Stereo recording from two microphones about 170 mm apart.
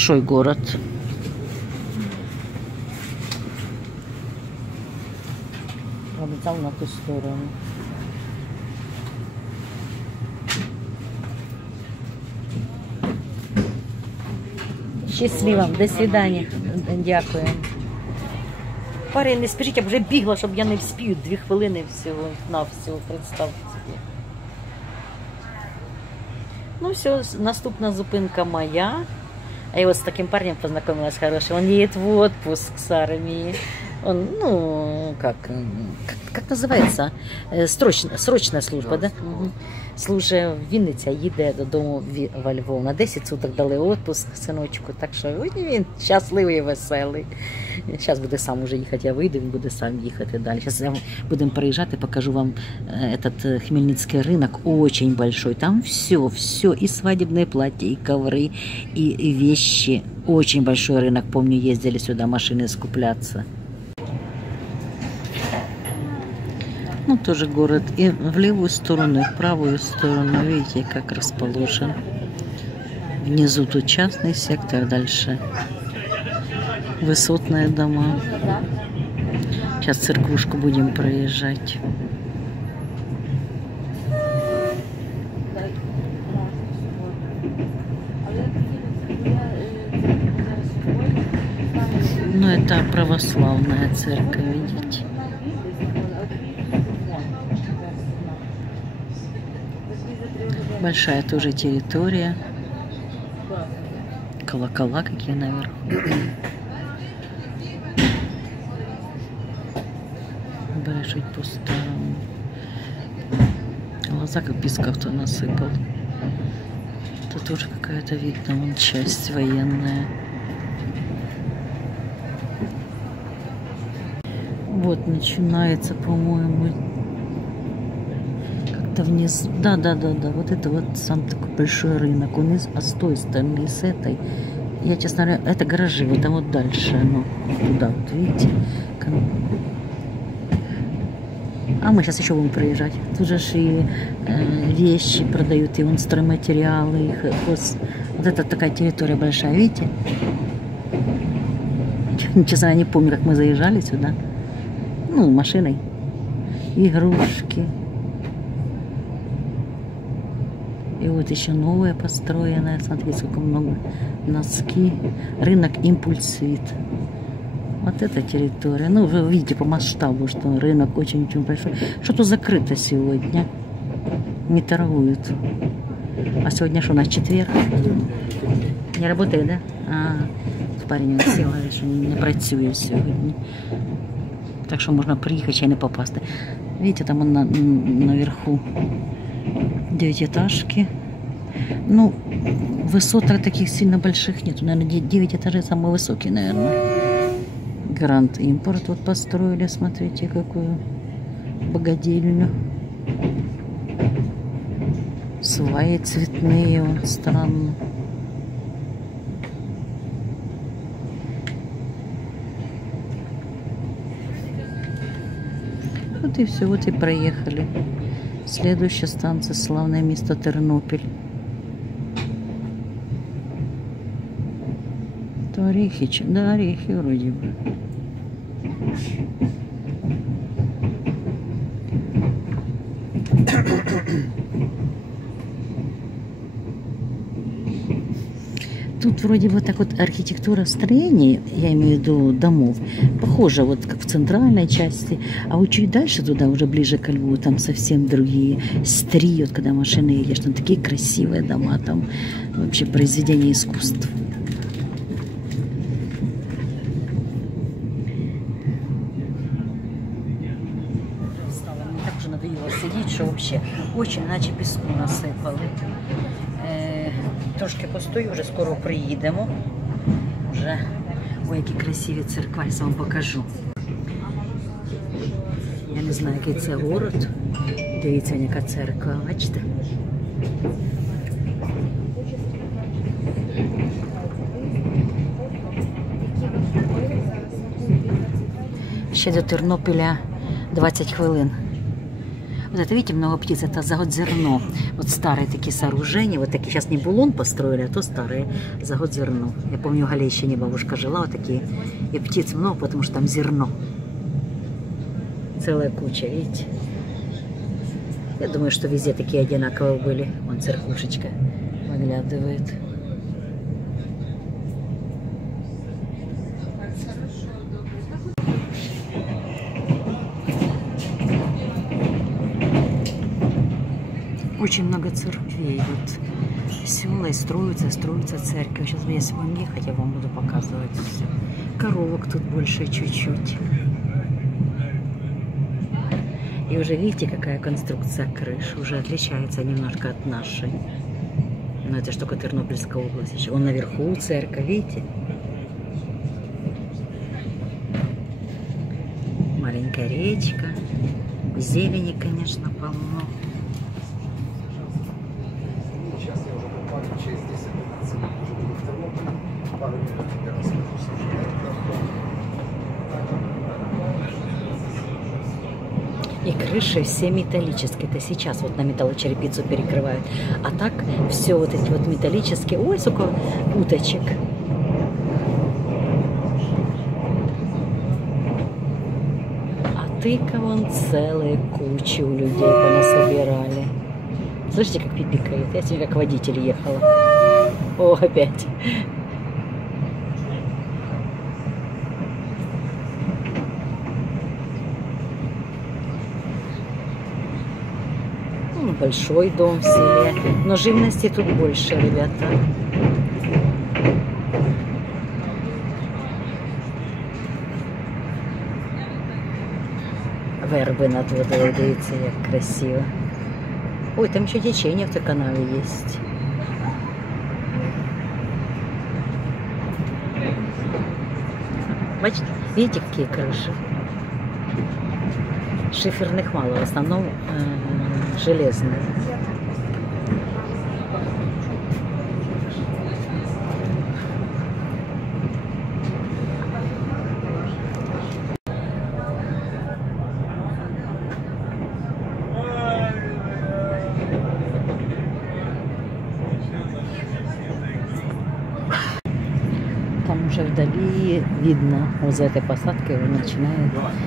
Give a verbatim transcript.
Большой город. Побежал на ту сторону. Щасливо, до свидання. Дякую. Парі, не спішіть, я вже бігла, щоб я не вспію. Дві хвилини всього на всього, представте собі. Ну все, наступна зупинка моя. А я вот с таким парнем познакомилась хорошим. Он едет в отпуск с армии. Он, ну, как, как, как називається? Срочна, срочна служба, да? Угу. Служить в Вінниці, їде додому во Львов. На десять суток дали отпуск синочку, так що він щасливий і веселий. Зараз буде сам уже їхати, я вийду, він буде сам їхати далі. Зараз будемо переїжджати, покажу вам этот Хмельницький ринок, очень большой. Там все, все, и свадебные платья, и ковры, и, и вещи. Очень большой рынок, помню, ездили сюда машины скупляться. Ну, тоже город. И в левую сторону, и в правую сторону. Видите, как расположен. Внизу тут частный сектор, дальше высотные дома. Сейчас церквушку будем проезжать. Ну, это православная церковь, видите. Большая тоже территория. Колокола какие наверху. Жить по-старому. Глаза как песка кто насыпал. Это тоже какая-то, видно, вон часть военная. Вот начинается, по-моему, как-то вниз. Да, да, да, да. Вот это вот сам такой большой рынок. Он из, а с той стороны, с этой. Я, честно говоря, это гаражи. Вот там вот дальше, ну, туда, вот видите. А мы сейчас еще будем проезжать. Тут же и э, вещи продают, и вон стройматериалы. Их, вот, вот это такая территория большая, видите? Честно, я не помню, как мы заезжали сюда. Ну, машиной. Игрушки. И вот еще новое построенное. Смотрите, сколько много. Носки. Рынок Импульсвит. Вот эта территория. Ну, вы видите по масштабу, что рынок очень-очень большой. Что-то закрыто сегодня. Не торгуют. А сегодня что, у нас четверг? Не работает, да? А, парень села, що не працює сьогодні. Так що можна приїхати і не попасти. Видите, там он на, наверху девятиэтажки. Ну, высоток таких сильно больших нет. Наверное, девять этажей самые высокие, наверное. Гранд Импорт вот построили, смотрите, какую богадельню. Сваи цветные, вот, странно. Вот и все, вот и проехали. Следующая станция — славное место Тернопіль. Это орехи, да, орехи вроде бы. Тут вроде вот так вот архитектура строений, я имею в виду домов, похожа вот как в центральной части, а вот чуть дальше туда, уже ближе к Льву, там совсем другие стри, вот когда машины едешь, там такие красивые дома, там вообще произведение искусств. Мне так уже надоело сидеть, что вообще очень наче піску насипали. Трошки постою, вже скоро приїдемо. Вже, ой, які красиві церкви, я вам покажу. Я не знаю, який це город. Дивіться, яка церква, бачите? Ще до Тернополя двадцять хвилин. Вот это, видите, много птиц, это Загодзерно. Вот старые такие сооружения, вот такие, сейчас не Булон построили, а то старые Загодзерно. Я помню, в Галещине бабушка жила, вот такие, и птиц много, потому что там зерно. Целая куча, видите? Я думаю, что везде такие одинаковые были. Вон церквушечка выглядывает. Очень много церквей, вот села и строятся, строятся церкви. Сейчас если будем ехать, я вам буду показывать все. Коровок тут больше чуть-чуть. И уже видите, какая конструкция крыш, уже отличается немножко от нашей. Но это же только Тернопольская область еще. Он наверху церковь, видите? Маленькая речка, зелени, конечно, полно. И крыши все металлические. Это сейчас вот на металлочерепицу перекрывают. А так все вот эти вот металлические. Ой, сколько уточек. А тыка вон целые кучи у людей понасобирали. Слышите, как пипикает? Я сегодня как водитель ехала. О, опять. Большой дом в селе, но живности тут больше, ребята. Верби над водою, дивіться, як красиво. Ой, там еще течение в той канаве есть. Бачите, видите, какие крыши? Шиферных мало, в основном э, железные. Там уже вдали видно, вот за этой посадкой начинает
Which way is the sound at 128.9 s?
25° left (ahead or behind).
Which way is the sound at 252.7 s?
20° left (ahead or behind).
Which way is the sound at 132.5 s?
45° left (ahead or behind).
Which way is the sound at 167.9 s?
30° left (ahead or behind).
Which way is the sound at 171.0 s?
25° left (ahead or behind).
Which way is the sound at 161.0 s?
30° left (ahead or behind).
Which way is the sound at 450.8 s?
Centre (ahead or behind).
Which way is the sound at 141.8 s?
20° left (ahead or behind).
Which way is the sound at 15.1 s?
10° right (ahead or behind).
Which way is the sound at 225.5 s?
20° left (ahead or behind).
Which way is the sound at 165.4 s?
25° left (ahead or behind).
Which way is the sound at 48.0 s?
20° left (ahead or behind).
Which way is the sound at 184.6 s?
25° left (ahead or behind).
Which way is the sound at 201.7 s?
20° left (ahead or behind).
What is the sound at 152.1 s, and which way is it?
Speech, 25° left (ahead or behind).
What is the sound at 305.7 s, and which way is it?
A woman's voice, 10° left (ahead or behind).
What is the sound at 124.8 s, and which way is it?
A woman's voice, 15° left (ahead or behind).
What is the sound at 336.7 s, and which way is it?
Speech, 10° left (ahead or behind).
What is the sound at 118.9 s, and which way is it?
Speech, 15° left (ahead or behind).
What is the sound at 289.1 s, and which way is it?
Speech, 20° left (ahead or behind).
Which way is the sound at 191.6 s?
15° left (ahead or behind).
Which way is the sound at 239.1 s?
20° left (ahead or behind).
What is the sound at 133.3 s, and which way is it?
A woman's voice, 20° left (ahead or behind).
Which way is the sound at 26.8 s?
10° left (ahead or behind).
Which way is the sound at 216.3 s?
20° left (ahead or behind).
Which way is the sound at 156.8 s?
30° left (ahead or behind).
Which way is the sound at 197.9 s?
20° left (ahead or behind).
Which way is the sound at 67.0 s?
15° left (ahead or behind).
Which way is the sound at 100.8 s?
15° left (ahead or behind).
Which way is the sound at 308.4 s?
20° left (ahead or behind).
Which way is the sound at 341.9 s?
15° left (ahead or behind).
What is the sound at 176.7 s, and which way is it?
Speech, 30° left (ahead or behind).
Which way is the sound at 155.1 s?
25° left (ahead or behind).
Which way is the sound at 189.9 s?
15° left (ahead or behind).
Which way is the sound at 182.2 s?
30° left (ahead or behind).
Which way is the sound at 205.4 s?
20° left (ahead or behind).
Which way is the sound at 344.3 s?
5° left (ahead or behind).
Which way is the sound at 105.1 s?
5° left (ahead or behind).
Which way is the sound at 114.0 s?
20° left (ahead or behind).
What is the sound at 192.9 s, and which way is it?
Speech, 20° left (ahead or behind).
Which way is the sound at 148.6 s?
25° left (ahead or behind).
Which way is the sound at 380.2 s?
10° left (ahead or behind).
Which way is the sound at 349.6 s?
15° left (ahead or behind).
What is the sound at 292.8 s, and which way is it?
A woman's voice, 25° left (ahead or behind).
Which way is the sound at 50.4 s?
15° left (ahead or behind).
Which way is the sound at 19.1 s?
10° left (ahead or behind).